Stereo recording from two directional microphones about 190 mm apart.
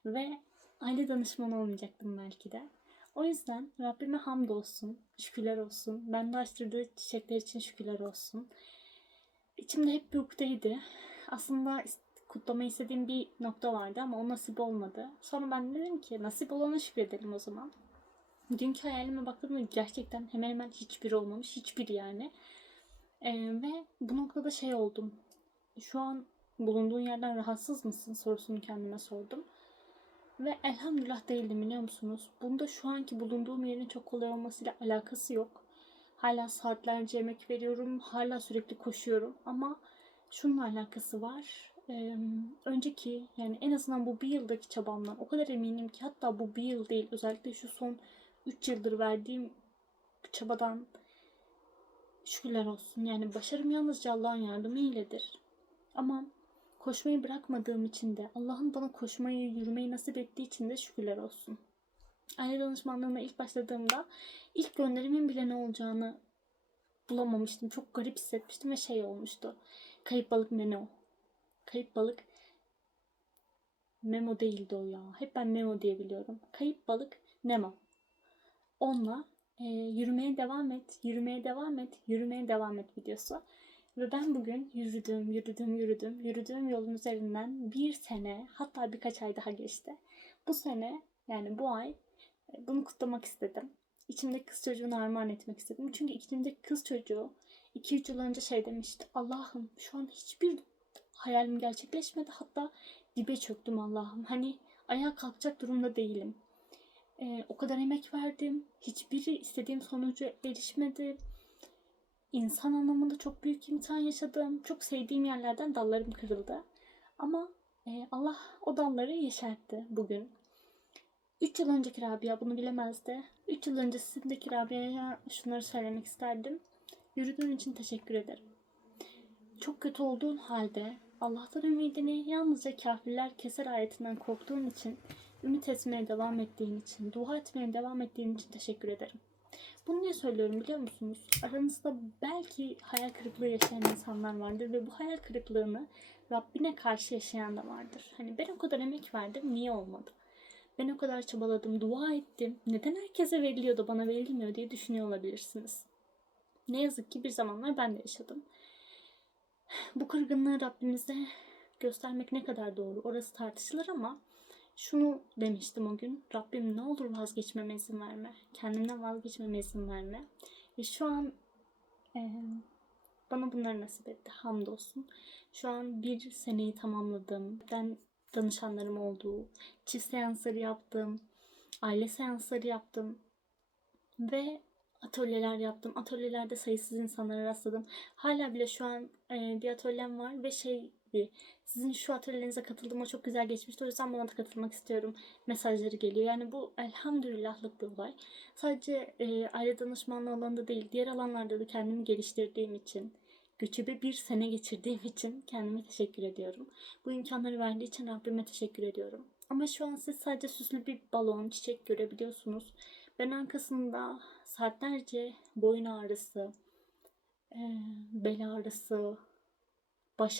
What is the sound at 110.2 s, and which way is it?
Speech, 25° right (ahead or behind).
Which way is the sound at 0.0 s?
20° right (ahead or behind).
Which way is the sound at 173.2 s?
20° right (ahead or behind).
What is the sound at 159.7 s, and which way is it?
Speech, 25° right (ahead or behind).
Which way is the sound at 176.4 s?
25° right (ahead or behind).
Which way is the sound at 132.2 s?
25° right (ahead or behind).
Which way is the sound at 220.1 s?
25° right (ahead or behind).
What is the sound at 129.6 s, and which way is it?
Speech, 25° right (ahead or behind).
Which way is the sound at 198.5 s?
25° right (ahead or behind).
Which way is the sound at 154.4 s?
25° right (ahead or behind).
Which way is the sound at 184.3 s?
25° right (ahead or behind).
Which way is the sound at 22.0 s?
25° right (ahead or behind).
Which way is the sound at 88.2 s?
20° right (ahead or behind).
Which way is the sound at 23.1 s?
20° right (ahead or behind).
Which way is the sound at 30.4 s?
20° right (ahead or behind).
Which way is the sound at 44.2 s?
25° right (ahead or behind).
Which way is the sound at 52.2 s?
20° right (ahead or behind).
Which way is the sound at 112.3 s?
25° right (ahead or behind).